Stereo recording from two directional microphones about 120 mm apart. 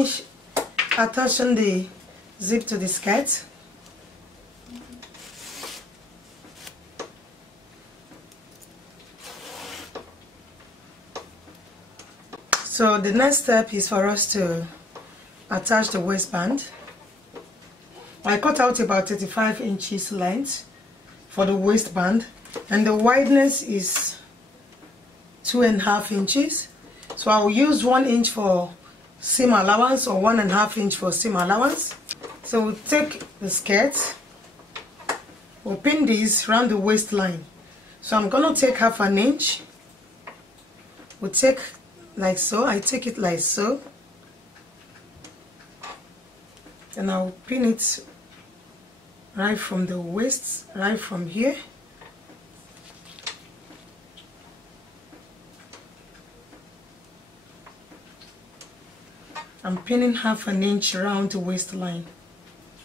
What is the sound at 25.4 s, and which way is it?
Speech, 10° right (ahead or behind).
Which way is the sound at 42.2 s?
15° right (ahead or behind).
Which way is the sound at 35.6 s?
15° right (ahead or behind).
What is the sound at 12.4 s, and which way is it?
Speech, 15° right (ahead or behind).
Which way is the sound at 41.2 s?
15° right (ahead or behind).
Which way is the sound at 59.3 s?
15° right (ahead or behind).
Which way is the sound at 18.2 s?
10° right (ahead or behind).